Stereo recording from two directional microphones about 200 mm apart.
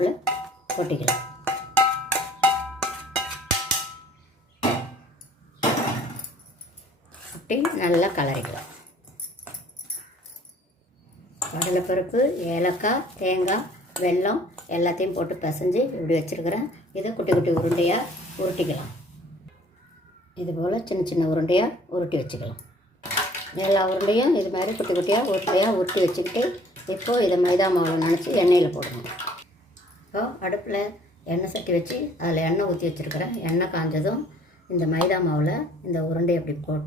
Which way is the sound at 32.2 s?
40° left (ahead or behind).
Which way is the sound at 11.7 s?
40° left (ahead or behind).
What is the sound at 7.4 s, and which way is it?
Speech, 40° left (ahead or behind).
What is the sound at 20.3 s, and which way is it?
Speech, 25° left (ahead or behind).